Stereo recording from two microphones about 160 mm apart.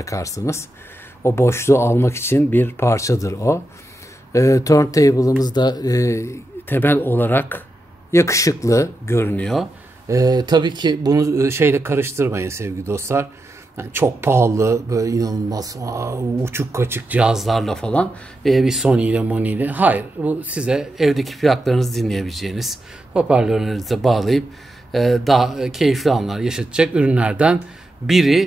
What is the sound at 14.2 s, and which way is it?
Speech, 15° right (ahead or behind).